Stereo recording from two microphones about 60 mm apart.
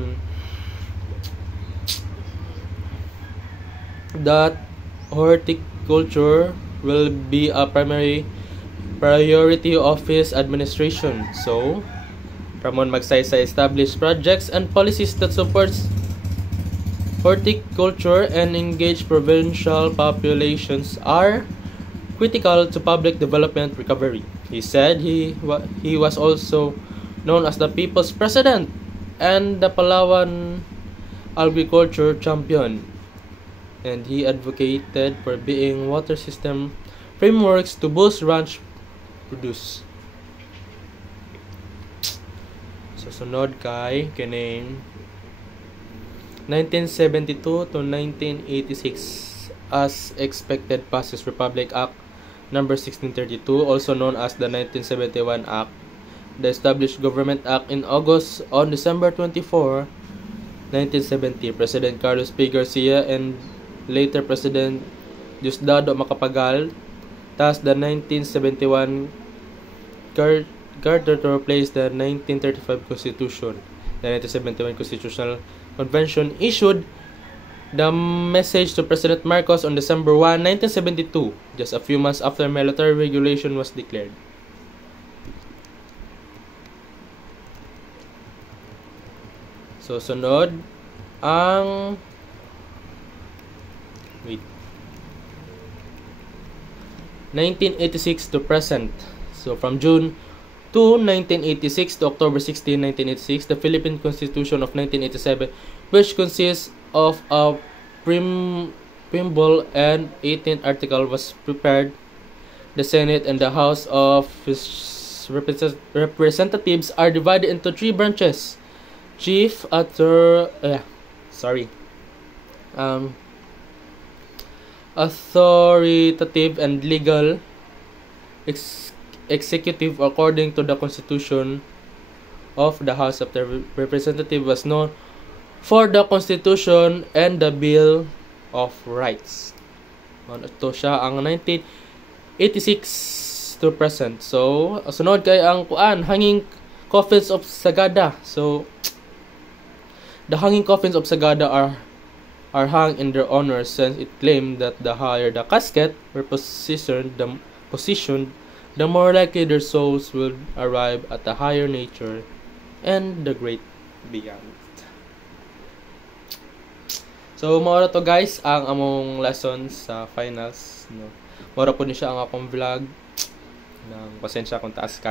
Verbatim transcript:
that horticulture will be a primary priority of his administration. So, Ramon Magsaysay established projects and policies that supports horticulture and engage provincial populations are critical to public development recovery. He said he, wa he was also known as the People's President and the Palawan Agriculture Champion, and he advocated for being water system frameworks to boost ranch produce. So sunod kay kining nineteen seventy-two to nineteen eighty-six as expected passes Republic Act number sixteen thirty-two, also known as the nineteen seventy-one Act. The established Government Act in August on December twenty-fourth, nineteen seventy. President Carlos P. Garcia and later President Diosdado Macapagal tasked the nineteen seventy-one Charter to replace the nineteen thirty-five Constitution. The nineteen seventy-one Constitutional Convention issued the message to President Marcos on December first, nineteen seventy-two, just a few months after military regulation was declared. So, sunod ang wait nineteen eighty-six to present. So, from June to nineteen eighty-six to October sixteenth, nineteen eighty-six, the Philippine Constitution of nineteen eighty-seven, which consists of a prim preamble and eighteenth article, was prepared. The Senate and the House of Representatives are divided into three branches: Chief, Author, uh, sorry, um, authoritative and legal, ex executive according to the Constitution of the House of the Representatives was known for the Constitution and the Bill of Rights. Ito siya ang nineteen eighty-six to present. So, sunod kay ang kuan, Hanging Coffins of Sagada. So, the hanging coffins of Sagada are are hung in their honor, since it claimed that the higher the casket were positioned, the positioned, the more likely their souls will arrive at the higher nature and the great beyond. So, maura to guys ang among lessons sa finals. No? Maura po ni siya ang akong vlog. Nang pasensya kung taas ka.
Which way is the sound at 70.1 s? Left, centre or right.
Centre.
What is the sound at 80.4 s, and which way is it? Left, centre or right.
Speech, centre.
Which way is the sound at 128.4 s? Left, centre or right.
Centre.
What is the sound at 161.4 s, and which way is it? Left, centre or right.
Speech, centre.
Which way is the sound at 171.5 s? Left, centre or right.
Centre.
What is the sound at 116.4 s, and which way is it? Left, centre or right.
Speech, centre.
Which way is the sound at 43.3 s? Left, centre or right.
Centre.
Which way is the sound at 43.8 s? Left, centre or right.
Centre.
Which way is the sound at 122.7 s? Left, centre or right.
Right.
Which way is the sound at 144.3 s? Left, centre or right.
Centre.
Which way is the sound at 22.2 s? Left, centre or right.
Centre.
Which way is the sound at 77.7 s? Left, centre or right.
Centre.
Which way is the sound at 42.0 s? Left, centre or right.
Centre.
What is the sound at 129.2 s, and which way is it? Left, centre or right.
Speech, centre.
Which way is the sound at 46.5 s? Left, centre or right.
Centre.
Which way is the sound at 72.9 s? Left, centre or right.
Centre.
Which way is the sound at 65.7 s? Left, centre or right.
Centre.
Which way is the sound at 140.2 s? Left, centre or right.
Centre.